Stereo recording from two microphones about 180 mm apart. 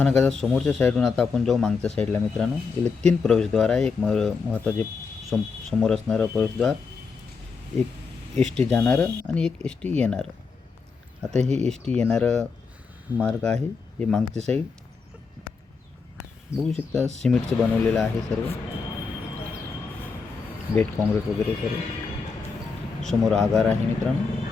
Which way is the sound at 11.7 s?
5° left (ahead or behind).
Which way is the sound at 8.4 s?
5° left (ahead or behind).